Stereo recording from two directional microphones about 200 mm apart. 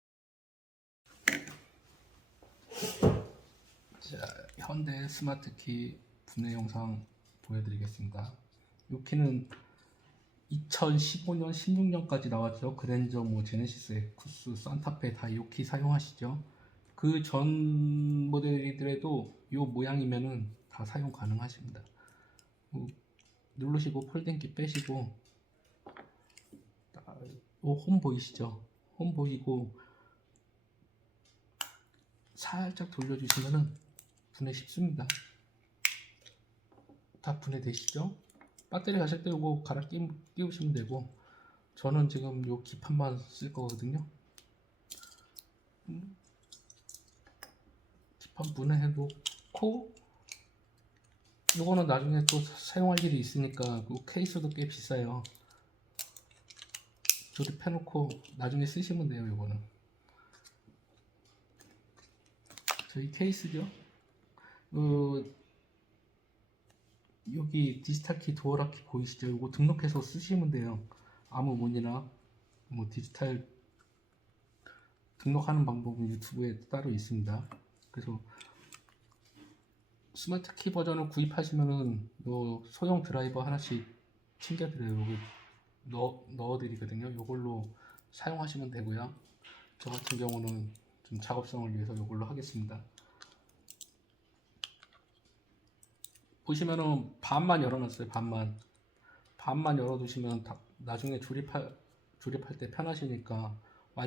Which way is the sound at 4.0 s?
20° left (ahead or behind).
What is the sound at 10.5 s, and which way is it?
Speech, 15° left (ahead or behind).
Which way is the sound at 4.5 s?
15° left (ahead or behind).